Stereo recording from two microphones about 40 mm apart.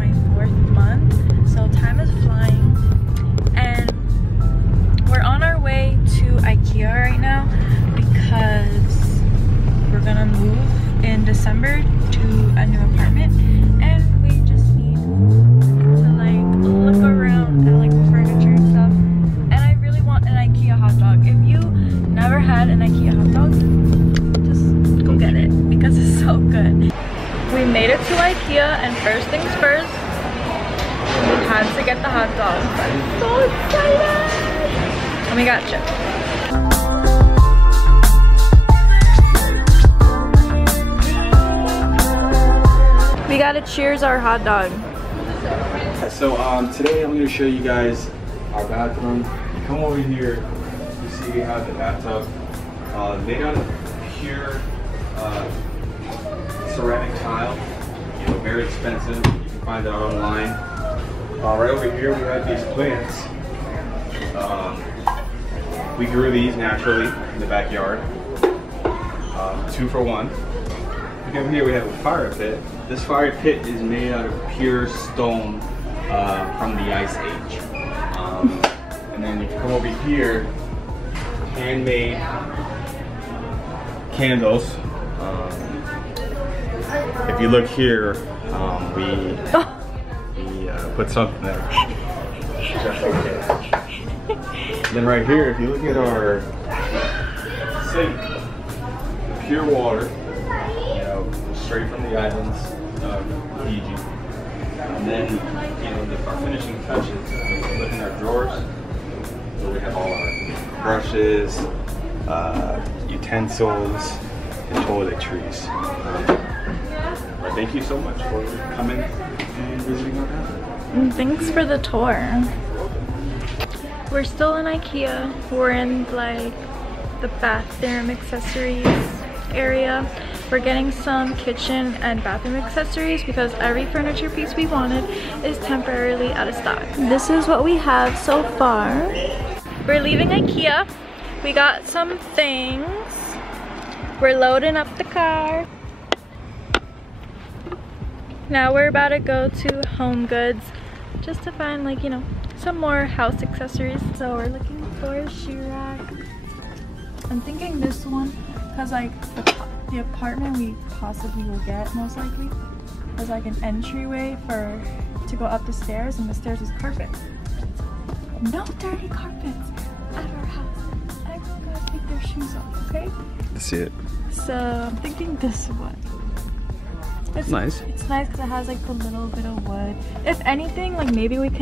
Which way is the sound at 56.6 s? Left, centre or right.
Centre.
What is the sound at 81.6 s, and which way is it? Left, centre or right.
A man's voice, centre.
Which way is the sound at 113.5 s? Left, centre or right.
Centre.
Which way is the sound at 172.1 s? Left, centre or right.
Centre.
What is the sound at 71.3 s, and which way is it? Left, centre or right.
A man's voice, centre.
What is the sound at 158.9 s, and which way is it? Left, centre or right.
Music, centre.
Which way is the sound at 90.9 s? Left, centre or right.
Centre.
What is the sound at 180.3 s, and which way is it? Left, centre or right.
Speech, right.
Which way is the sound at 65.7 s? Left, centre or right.
Centre.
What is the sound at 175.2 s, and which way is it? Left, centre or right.
Speech, centre.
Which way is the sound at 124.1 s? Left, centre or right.
Centre.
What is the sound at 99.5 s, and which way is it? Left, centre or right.
Children playing, centre.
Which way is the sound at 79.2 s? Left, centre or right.
Centre.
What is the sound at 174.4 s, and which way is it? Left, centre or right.
A woman's voice, centre.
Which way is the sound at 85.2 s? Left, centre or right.
Centre.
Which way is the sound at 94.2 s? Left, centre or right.
Centre.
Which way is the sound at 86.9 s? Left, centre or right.
Centre.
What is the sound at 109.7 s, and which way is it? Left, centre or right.
Speech, centre.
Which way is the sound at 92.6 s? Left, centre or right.
Centre.